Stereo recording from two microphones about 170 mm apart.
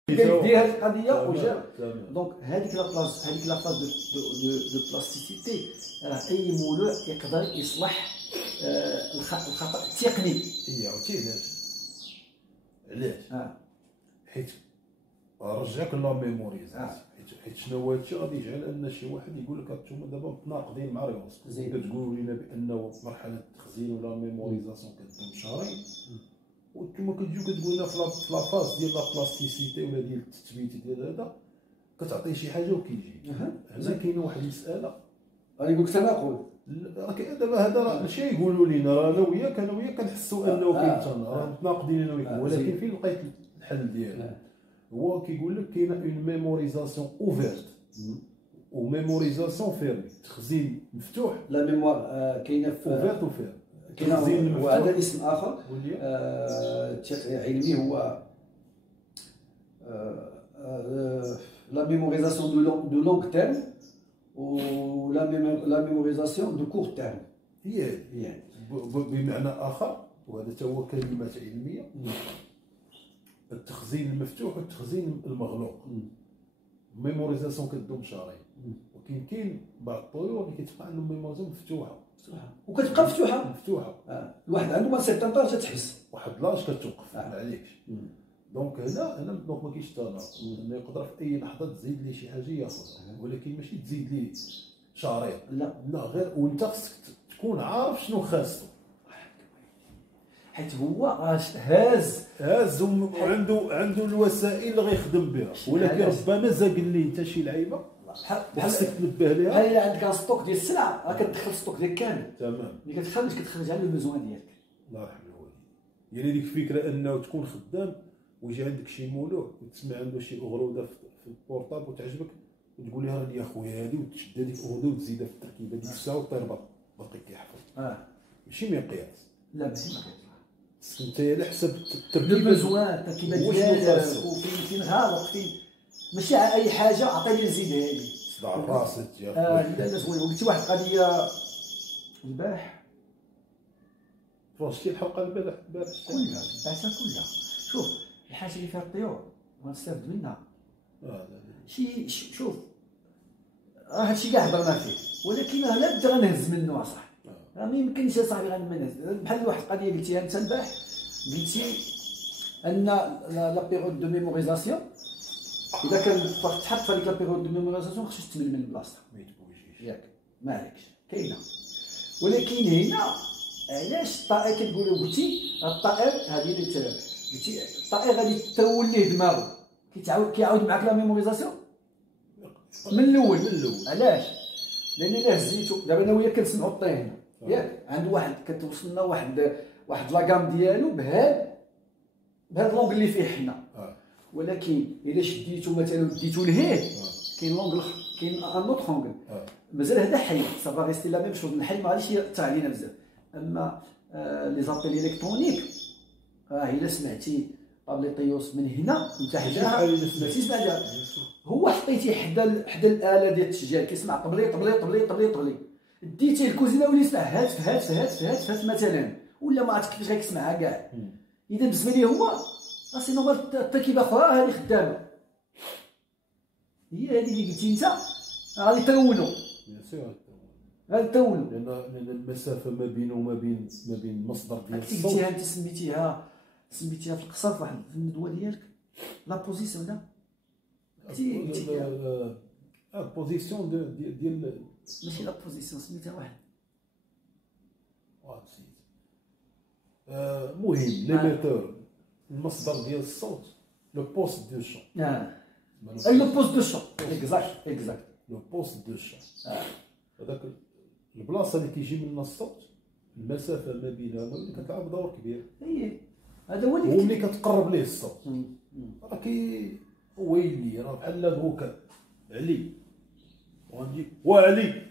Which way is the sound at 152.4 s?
25° left (ahead or behind).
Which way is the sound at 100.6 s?
20° left (ahead or behind).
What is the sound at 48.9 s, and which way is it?
A man's voice, 20° right (ahead or behind).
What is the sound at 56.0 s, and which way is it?
A man's voice, 35° left (ahead or behind).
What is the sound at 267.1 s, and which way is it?
A man's voice, 15° right (ahead or behind).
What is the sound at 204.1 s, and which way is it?
Speech, 20° left (ahead or behind).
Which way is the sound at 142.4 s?
20° left (ahead or behind).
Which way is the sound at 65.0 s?
35° left (ahead or behind).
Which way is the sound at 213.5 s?
20° left (ahead or behind).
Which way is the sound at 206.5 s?
20° left (ahead or behind).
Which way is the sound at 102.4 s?
15° right (ahead or behind).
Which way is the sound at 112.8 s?
30° left (ahead or behind).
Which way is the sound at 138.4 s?
20° right (ahead or behind).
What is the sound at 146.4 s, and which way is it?
Speech, centre (ahead or behind).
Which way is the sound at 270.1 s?
20° right (ahead or behind).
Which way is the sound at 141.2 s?
Centre (ahead or behind).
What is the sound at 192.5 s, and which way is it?
A man's voice, 20° left (ahead or behind).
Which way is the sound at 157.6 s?
20° left (ahead or behind).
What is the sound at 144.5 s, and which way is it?
A man's voice, 15° right (ahead or behind).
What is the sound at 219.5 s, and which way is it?
Speech, 20° left (ahead or behind).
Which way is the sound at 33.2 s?
35° left (ahead or behind).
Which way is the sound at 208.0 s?
20° left (ahead or behind).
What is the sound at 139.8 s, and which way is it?
Speech, 20° left (ahead or behind).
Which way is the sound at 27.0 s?
20° right (ahead or behind).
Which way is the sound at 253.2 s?
20° right (ahead or behind).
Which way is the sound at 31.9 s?
20° right (ahead or behind).